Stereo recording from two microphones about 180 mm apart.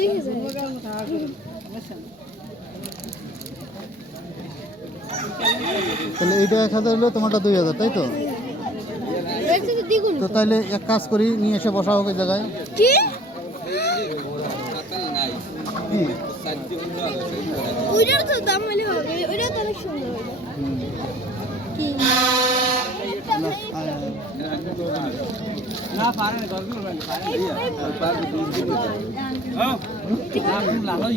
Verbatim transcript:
তাহলে এইটা এক হাজার হলো, তোমারটা দুই হাজার, তাই তো? তো তাহলে এক কাজ করি, নিয়ে এসে বসা হোক এই জায়গায়। কি ওইটার তো দাম হলে হবে, ওইটা তো অনেক সুন্দর হবে। কি না পারেন গর্ব করবেন, পারেন এই পারে দুই দিন হ্যাঁ না লালই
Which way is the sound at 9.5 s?
45° right (ahead or behind).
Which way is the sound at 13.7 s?
65° left (ahead or behind).